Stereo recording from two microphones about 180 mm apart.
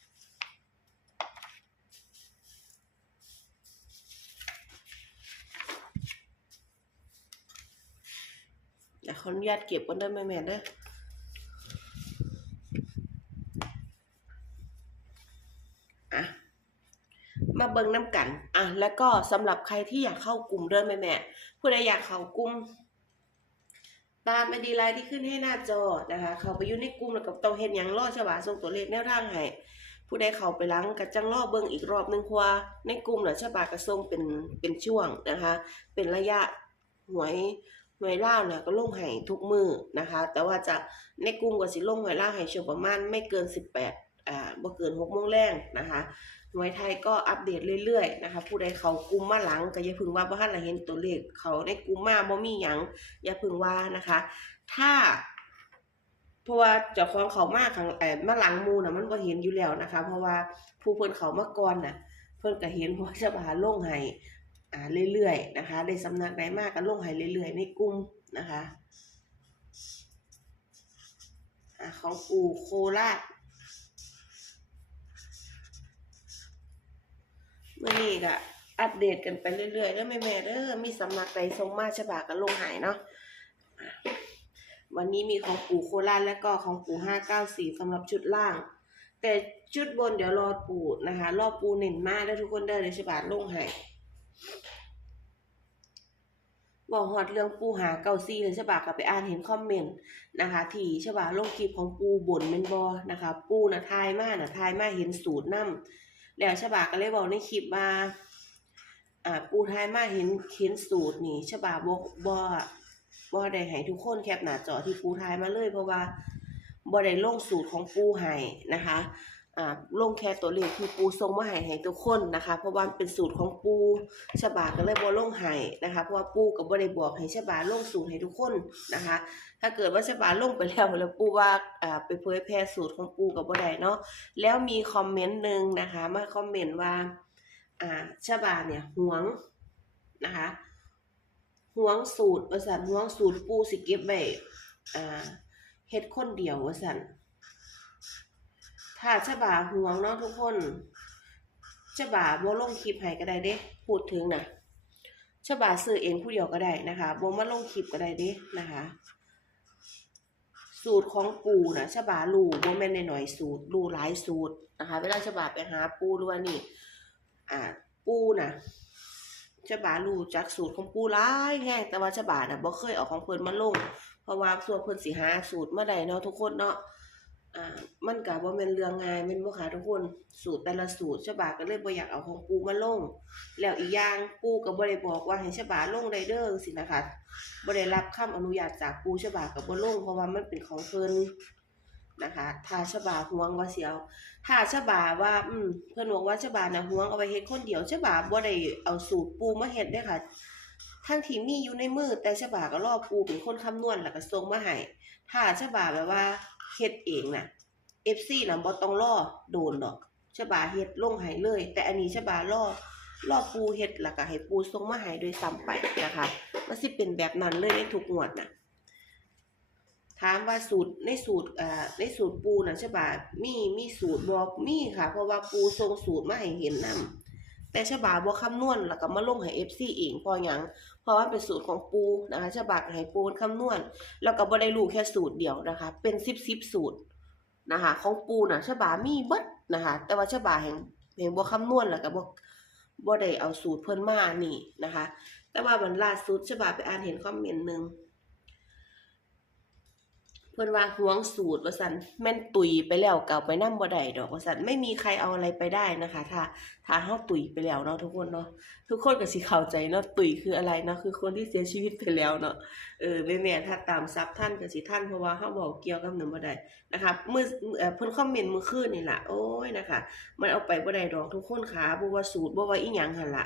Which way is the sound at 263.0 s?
40° left (ahead or behind).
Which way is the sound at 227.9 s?
40° left (ahead or behind).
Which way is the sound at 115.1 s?
45° left (ahead or behind).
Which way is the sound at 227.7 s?
45° left (ahead or behind).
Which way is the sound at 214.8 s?
20° left (ahead or behind).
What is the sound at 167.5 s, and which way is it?
Speech, 45° left (ahead or behind).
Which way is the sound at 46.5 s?
45° left (ahead or behind).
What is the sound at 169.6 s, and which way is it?
Speech, 50° left (ahead or behind).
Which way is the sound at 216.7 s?
25° left (ahead or behind).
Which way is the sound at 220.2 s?
45° left (ahead or behind).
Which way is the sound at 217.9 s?
40° left (ahead or behind).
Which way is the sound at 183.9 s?
50° left (ahead or behind).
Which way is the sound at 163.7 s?
35° left (ahead or behind).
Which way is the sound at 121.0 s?
15° left (ahead or behind).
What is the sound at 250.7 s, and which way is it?
A woman's voice, 35° left (ahead or behind).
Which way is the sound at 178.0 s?
40° left (ahead or behind).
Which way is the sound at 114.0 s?
45° left (ahead or behind).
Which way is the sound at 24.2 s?
45° left (ahead or behind).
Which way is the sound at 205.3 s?
40° left (ahead or behind).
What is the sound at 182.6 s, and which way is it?
Speech, 50° left (ahead or behind).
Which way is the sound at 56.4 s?
30° left (ahead or behind).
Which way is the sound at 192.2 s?
45° left (ahead or behind).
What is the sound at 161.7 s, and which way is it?
Speech, 45° left (ahead or behind).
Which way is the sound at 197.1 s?
45° left (ahead or behind).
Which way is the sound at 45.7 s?
35° left (ahead or behind).